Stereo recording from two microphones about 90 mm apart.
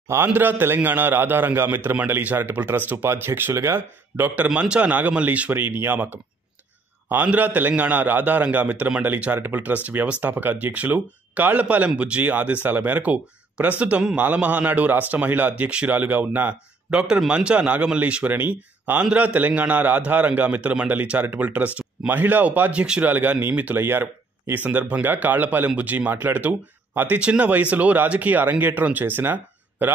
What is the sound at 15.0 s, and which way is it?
A man's voice, 20° right (ahead or behind).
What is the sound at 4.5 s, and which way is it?
A man's voice, 10° right (ahead or behind).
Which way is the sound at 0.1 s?
25° right (ahead or behind).